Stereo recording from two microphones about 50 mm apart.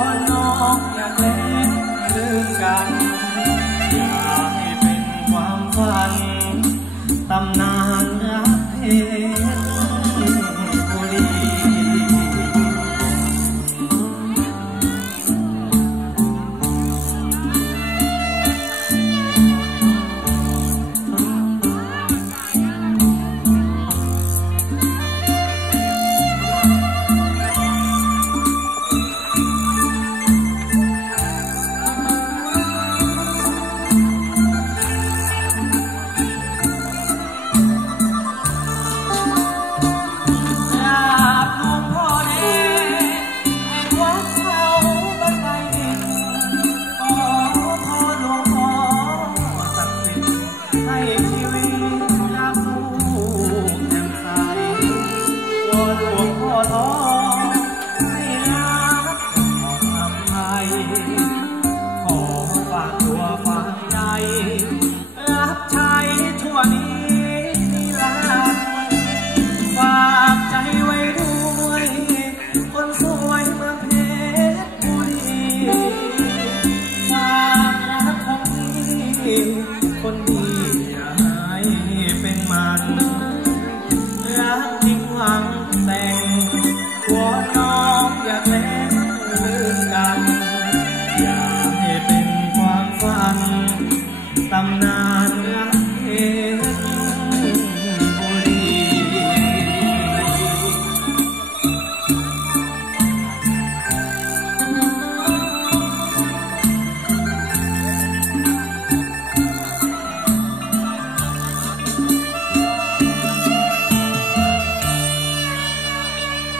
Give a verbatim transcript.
น้องอย่าเล่นลืมกันอยากให้เป็นความฝันตำนานรักเพชรบุรีคนดีอย่าให้เป็นมันรักจริงหวังแต่งหัวน้องอย่าเล่นลืมกันอย่าให้เป็นความฝันตำนานรักเพชรบุรี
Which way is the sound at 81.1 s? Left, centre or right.
Left.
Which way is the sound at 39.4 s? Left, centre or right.
Left.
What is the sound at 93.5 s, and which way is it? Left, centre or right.
Music, left.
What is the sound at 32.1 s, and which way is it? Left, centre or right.
Music, left.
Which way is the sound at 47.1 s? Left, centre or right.
Left.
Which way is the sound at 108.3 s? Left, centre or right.
Right.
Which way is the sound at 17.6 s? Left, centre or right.
Right.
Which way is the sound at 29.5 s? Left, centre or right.
Left.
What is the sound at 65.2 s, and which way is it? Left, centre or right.
Music, left.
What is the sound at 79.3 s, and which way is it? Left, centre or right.
Music, left.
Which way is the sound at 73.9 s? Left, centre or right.
Left.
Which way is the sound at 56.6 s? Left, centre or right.
Left.